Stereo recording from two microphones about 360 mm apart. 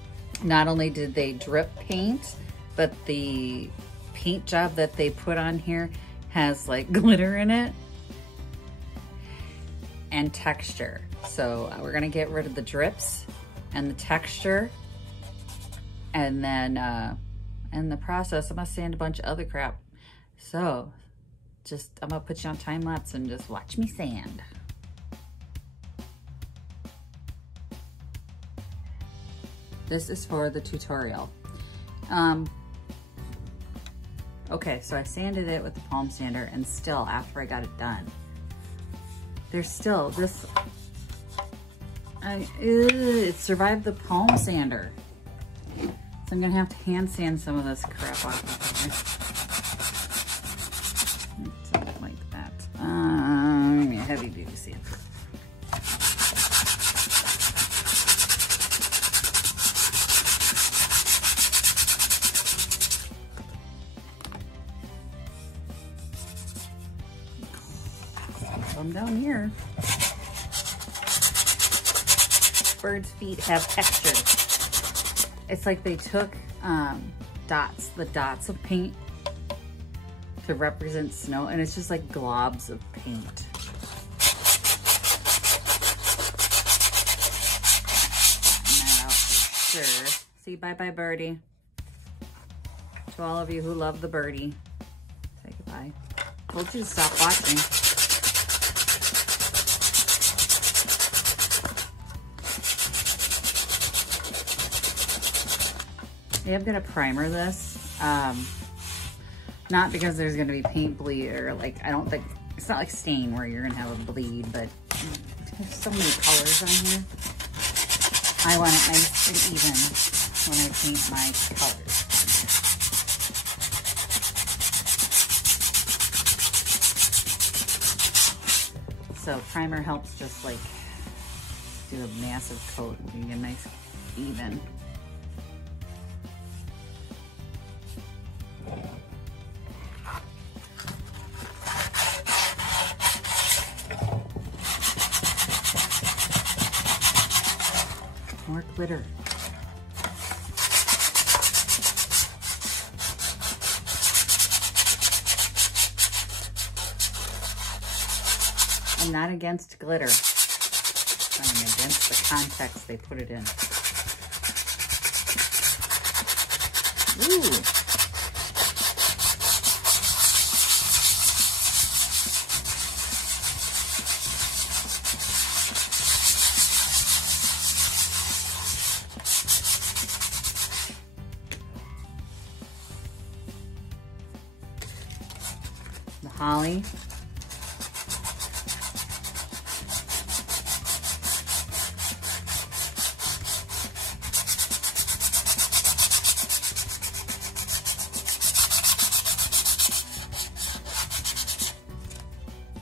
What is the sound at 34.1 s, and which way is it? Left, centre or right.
Speech, centre.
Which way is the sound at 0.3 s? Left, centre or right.
Centre.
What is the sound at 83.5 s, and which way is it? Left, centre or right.
Rub, centre.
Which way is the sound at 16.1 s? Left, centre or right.
Centre.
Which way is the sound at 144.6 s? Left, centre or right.
Centre.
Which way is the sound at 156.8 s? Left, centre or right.
Centre.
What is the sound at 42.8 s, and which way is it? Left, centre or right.
Speech, centre.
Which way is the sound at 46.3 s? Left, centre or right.
Centre.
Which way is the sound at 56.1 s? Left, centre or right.
Centre.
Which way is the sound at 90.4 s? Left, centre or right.
Centre.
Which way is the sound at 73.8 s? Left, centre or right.
Centre.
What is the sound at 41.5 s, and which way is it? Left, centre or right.
Music, centre.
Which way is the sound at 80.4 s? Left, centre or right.
Centre.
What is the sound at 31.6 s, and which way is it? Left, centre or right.
Music, centre.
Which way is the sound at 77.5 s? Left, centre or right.
Centre.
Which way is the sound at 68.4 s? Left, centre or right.
Centre.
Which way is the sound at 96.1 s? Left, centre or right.
Centre.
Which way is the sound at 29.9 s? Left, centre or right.
Centre.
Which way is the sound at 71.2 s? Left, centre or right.
Centre.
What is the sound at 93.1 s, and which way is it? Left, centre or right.
Speech, centre.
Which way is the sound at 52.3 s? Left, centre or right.
Centre.